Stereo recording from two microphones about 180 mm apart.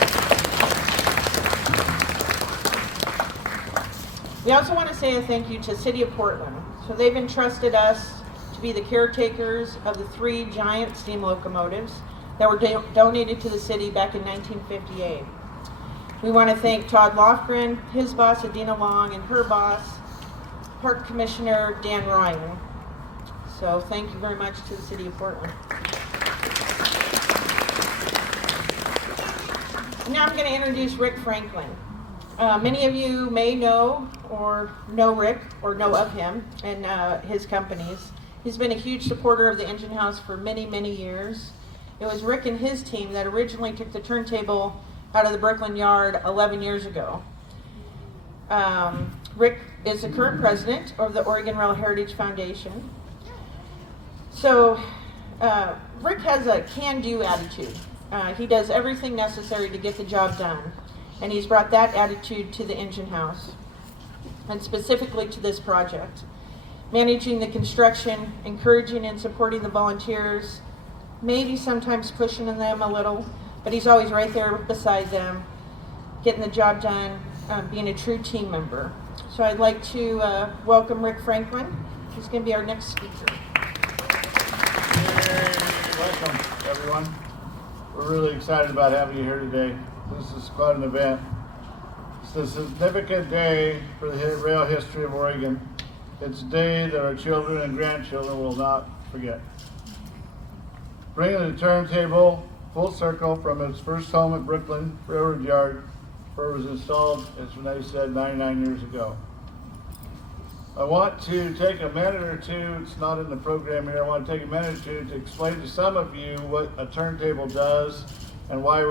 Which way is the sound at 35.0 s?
35° right (ahead or behind).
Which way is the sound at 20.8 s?
35° right (ahead or behind).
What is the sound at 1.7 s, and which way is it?
Applause, 70° right (ahead or behind).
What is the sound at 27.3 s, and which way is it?
Applause, 40° left (ahead or behind).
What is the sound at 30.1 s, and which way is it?
Speech, 35° right (ahead or behind).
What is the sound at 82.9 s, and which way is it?
Speech, 65° right (ahead or behind).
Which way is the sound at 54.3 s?
30° right (ahead or behind).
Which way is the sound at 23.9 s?
35° right (ahead or behind).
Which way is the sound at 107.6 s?
35° right (ahead or behind).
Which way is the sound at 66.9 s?
30° right (ahead or behind).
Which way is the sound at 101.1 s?
30° right (ahead or behind).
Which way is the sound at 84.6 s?
65° right (ahead or behind).